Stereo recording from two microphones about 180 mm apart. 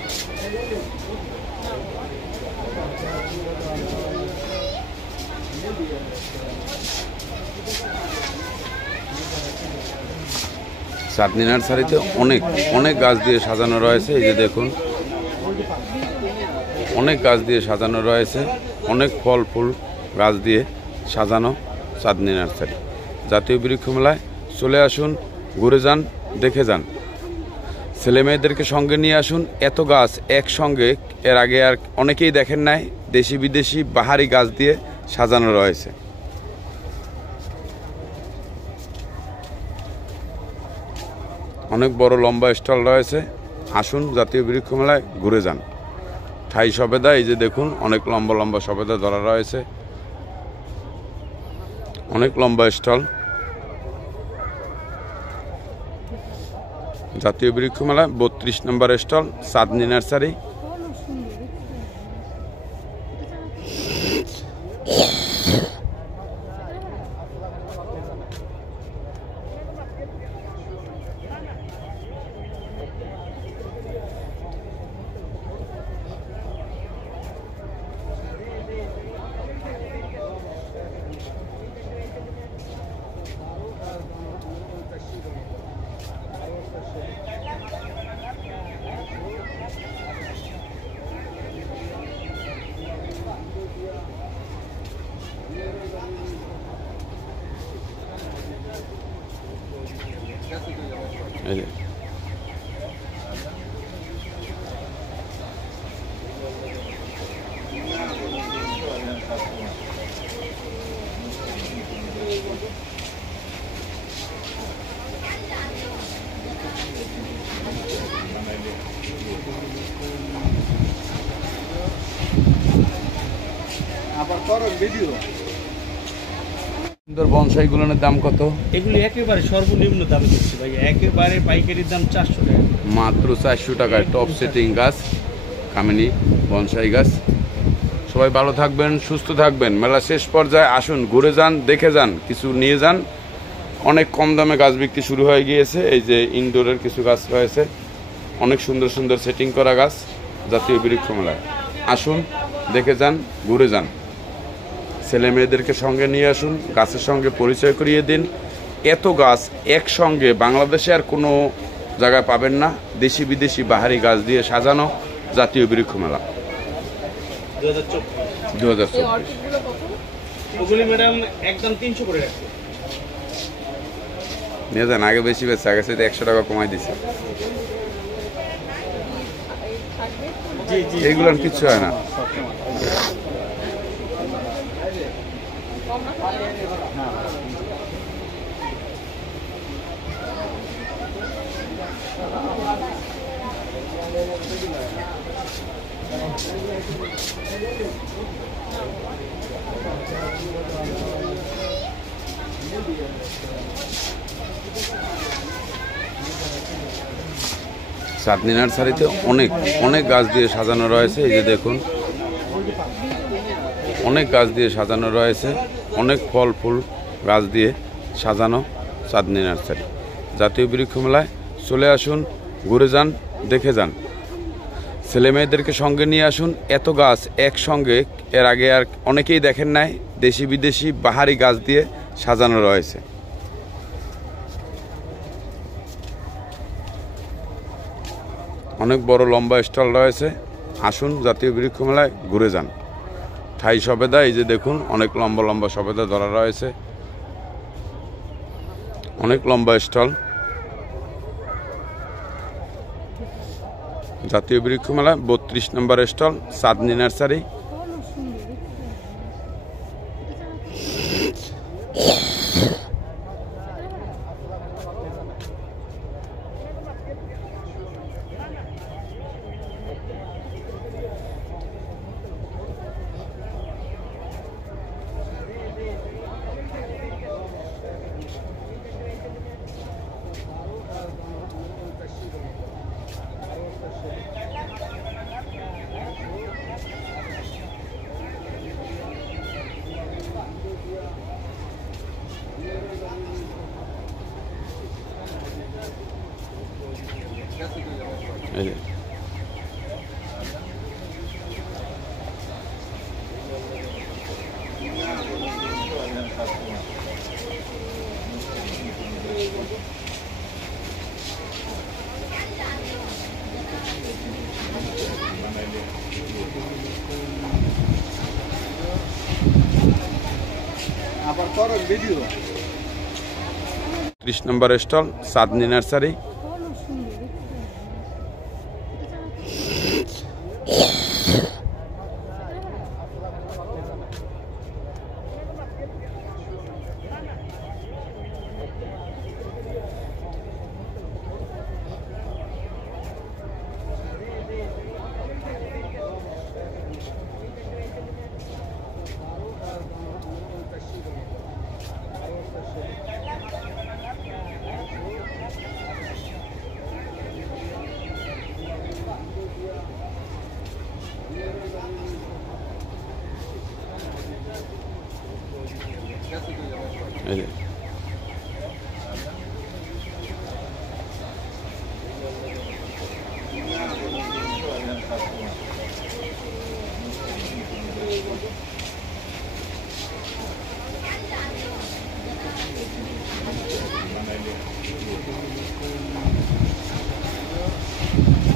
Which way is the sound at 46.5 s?
10° left (ahead or behind).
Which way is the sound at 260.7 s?
40° left (ahead or behind).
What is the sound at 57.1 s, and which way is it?
Speech, 10° left (ahead or behind).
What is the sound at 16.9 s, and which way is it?
Speech, 5° left (ahead or behind).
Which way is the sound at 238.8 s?
10° left (ahead or behind).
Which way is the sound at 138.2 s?
Centre (ahead or behind).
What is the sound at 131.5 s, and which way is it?
Speech, 65° left (ahead or behind).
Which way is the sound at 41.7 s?
10° left (ahead or behind).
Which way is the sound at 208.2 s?
15° left (ahead or behind).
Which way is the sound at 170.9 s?
60° left (ahead or behind).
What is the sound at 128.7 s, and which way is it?
Speech, 65° left (ahead or behind).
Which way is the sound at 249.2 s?
10° left (ahead or behind).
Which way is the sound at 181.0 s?
15° left (ahead or behind).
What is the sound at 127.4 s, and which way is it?
Speech, centre (ahead or behind).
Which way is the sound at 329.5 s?
40° left (ahead or behind).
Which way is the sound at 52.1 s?
10° left (ahead or behind).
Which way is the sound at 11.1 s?
15° left (ahead or behind).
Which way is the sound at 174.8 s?
10° left (ahead or behind).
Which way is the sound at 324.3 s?
10° left (ahead or behind).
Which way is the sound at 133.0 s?
Centre (ahead or behind).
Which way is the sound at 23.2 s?
5° left (ahead or behind).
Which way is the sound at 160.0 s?
5° left (ahead or behind).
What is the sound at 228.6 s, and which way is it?
Speech, 5° left (ahead or behind).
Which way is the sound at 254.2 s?
10° left (ahead or behind).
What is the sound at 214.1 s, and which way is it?
A man's voice, 5° left (ahead or behind).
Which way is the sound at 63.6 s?
40° left (ahead or behind).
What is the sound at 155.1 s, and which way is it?
Speech, 10° left (ahead or behind).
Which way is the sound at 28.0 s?
10° left (ahead or behind).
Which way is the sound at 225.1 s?
10° left (ahead or behind).